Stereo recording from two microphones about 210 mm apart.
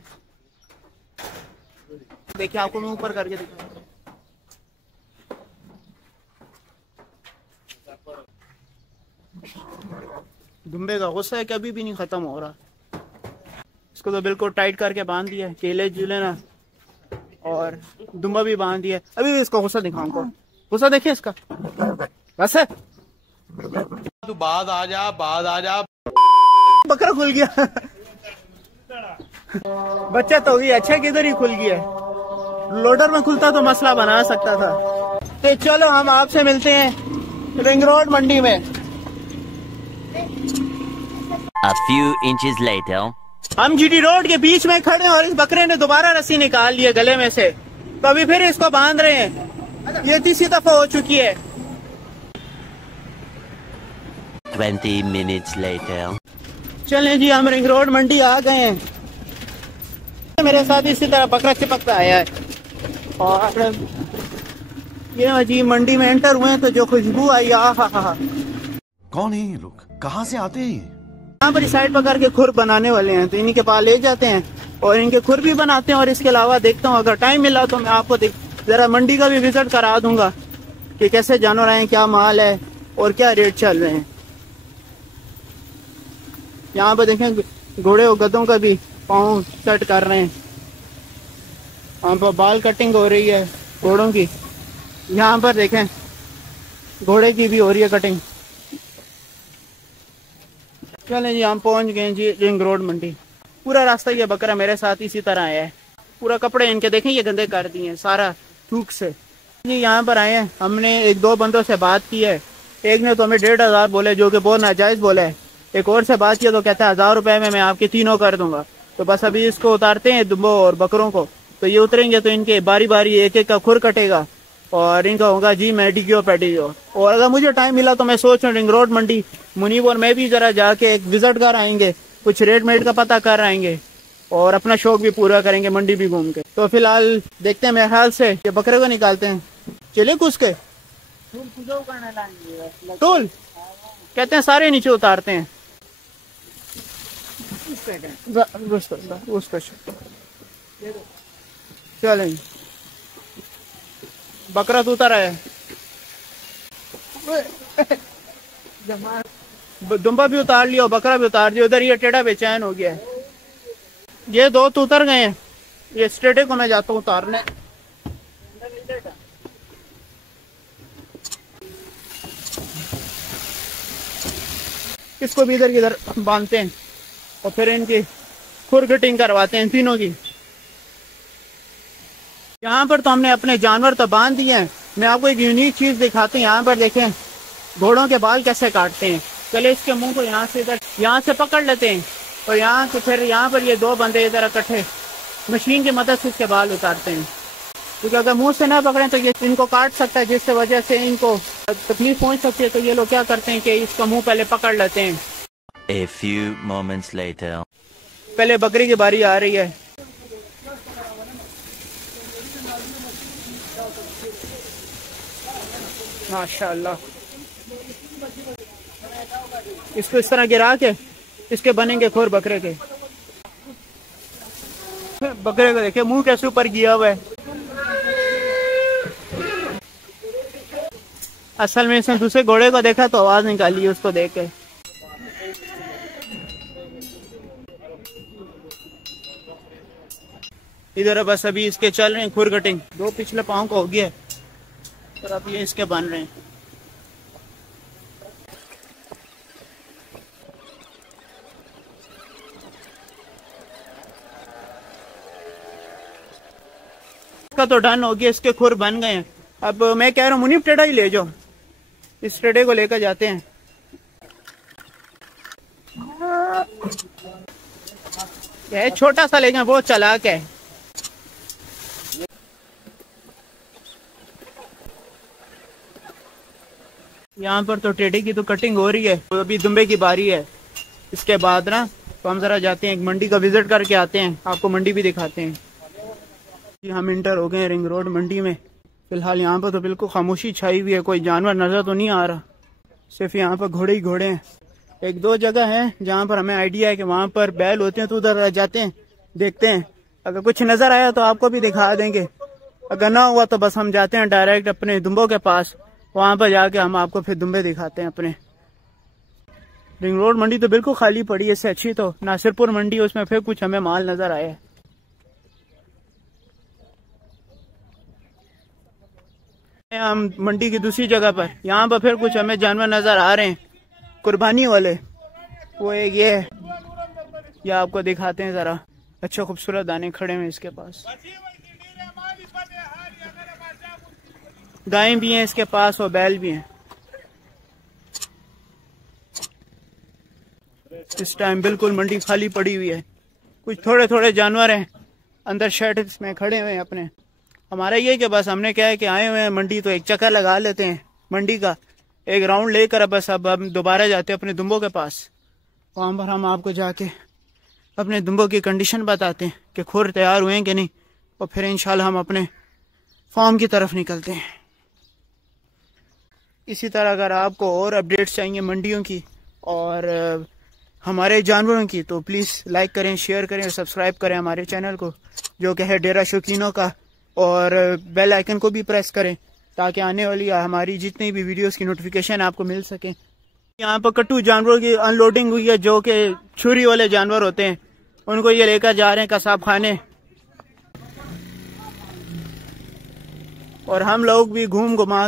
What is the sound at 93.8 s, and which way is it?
A man's voice, 10° right (ahead or behind).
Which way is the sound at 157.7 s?
40° left (ahead or behind).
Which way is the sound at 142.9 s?
25° right (ahead or behind).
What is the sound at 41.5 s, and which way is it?
Speech, centre (ahead or behind).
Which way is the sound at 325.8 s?
15° right (ahead or behind).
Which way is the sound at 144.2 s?
5° right (ahead or behind).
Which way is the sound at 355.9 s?
30° right (ahead or behind).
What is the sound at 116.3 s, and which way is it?
Speech, 15° right (ahead or behind).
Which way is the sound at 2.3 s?
5° right (ahead or behind).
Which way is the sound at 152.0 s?
15° right (ahead or behind).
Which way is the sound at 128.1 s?
Centre (ahead or behind).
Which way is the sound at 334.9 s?
5° right (ahead or behind).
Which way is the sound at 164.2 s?
5° right (ahead or behind).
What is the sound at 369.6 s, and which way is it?
Speech, 25° right (ahead or behind).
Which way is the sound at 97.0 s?
15° right (ahead or behind).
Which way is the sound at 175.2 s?
10° right (ahead or behind).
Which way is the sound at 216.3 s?
10° right (ahead or behind).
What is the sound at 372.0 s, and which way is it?
Speech, 15° right (ahead or behind).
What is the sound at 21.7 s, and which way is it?
Dog, 20° right (ahead or behind).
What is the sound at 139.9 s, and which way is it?
Speech, 20° right (ahead or behind).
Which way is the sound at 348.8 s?
5° right (ahead or behind).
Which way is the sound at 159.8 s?
5° right (ahead or behind).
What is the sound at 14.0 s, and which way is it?
Speech, 5° right (ahead or behind).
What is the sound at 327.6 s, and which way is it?
Speech, 10° right (ahead or behind).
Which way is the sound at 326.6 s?
25° right (ahead or behind).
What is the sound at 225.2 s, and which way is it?
Speech, 5° right (ahead or behind).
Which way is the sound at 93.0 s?
30° right (ahead or behind).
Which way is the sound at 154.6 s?
5° right (ahead or behind).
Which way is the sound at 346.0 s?
15° right (ahead or behind).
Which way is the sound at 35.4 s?
10° left (ahead or behind).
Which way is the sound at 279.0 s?
10° right (ahead or behind).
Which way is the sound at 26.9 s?
15° right (ahead or behind).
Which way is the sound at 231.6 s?
5° right (ahead or behind).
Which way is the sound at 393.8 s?
10° right (ahead or behind).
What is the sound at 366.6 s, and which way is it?
Speech, 15° right (ahead or behind).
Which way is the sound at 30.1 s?
10° right (ahead or behind).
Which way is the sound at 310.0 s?
10° right (ahead or behind).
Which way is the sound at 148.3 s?
20° right (ahead or behind).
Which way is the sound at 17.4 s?
15° right (ahead or behind).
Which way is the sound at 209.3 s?
10° right (ahead or behind).